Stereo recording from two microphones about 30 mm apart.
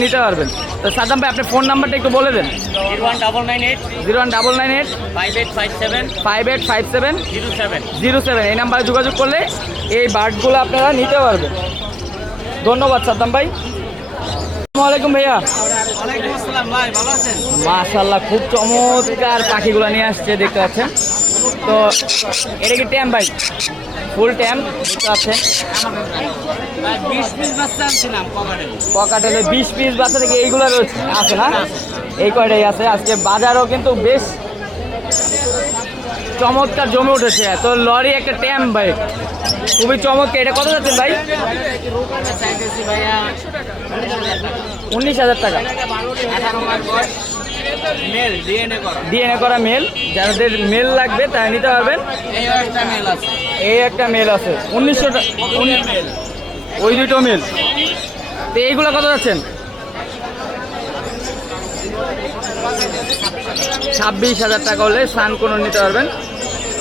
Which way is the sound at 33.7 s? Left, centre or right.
Right.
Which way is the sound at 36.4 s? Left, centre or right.
Right.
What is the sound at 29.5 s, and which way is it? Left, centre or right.
Speech, right.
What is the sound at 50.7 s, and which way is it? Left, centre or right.
Speech, right.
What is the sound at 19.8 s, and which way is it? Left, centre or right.
Speech, right.